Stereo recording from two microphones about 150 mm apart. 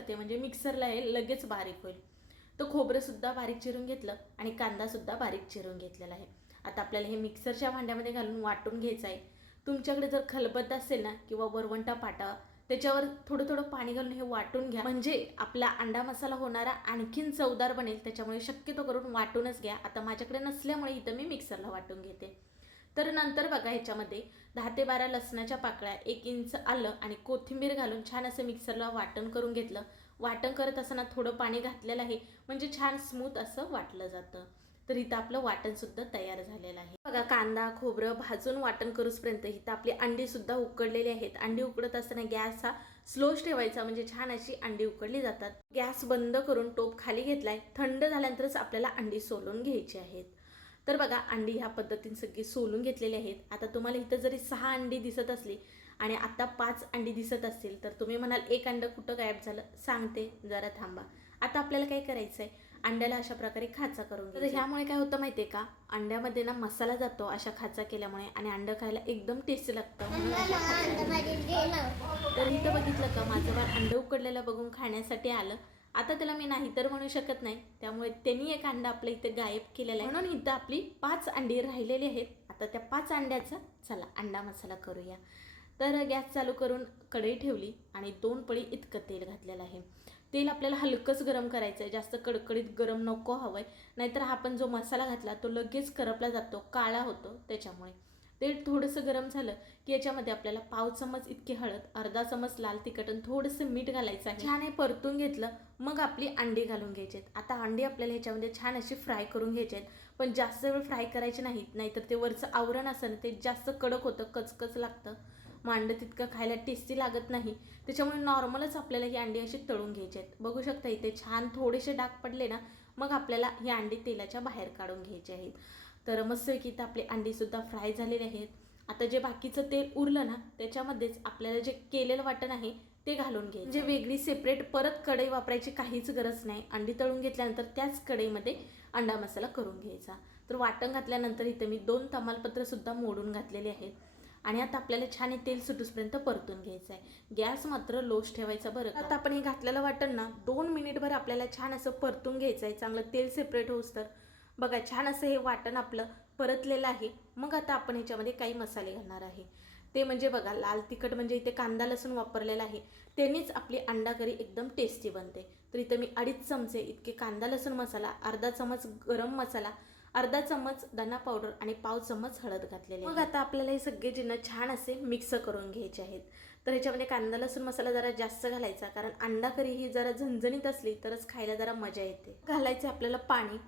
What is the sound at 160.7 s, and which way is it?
A woman's voice, 20° left (ahead or behind).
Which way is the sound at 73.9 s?
25° left (ahead or behind).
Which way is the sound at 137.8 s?
25° left (ahead or behind).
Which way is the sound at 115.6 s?
20° left (ahead or behind).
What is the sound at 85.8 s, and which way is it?
A woman's voice, 25° left (ahead or behind).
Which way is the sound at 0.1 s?
25° left (ahead or behind).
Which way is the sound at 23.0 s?
20° left (ahead or behind).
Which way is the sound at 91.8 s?
30° left (ahead or behind).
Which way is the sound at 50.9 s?
20° left (ahead or behind).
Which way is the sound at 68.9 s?
25° left (ahead or behind).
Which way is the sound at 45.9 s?
20° left (ahead or behind).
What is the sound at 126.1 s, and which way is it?
A woman's voice, 20° left (ahead or behind).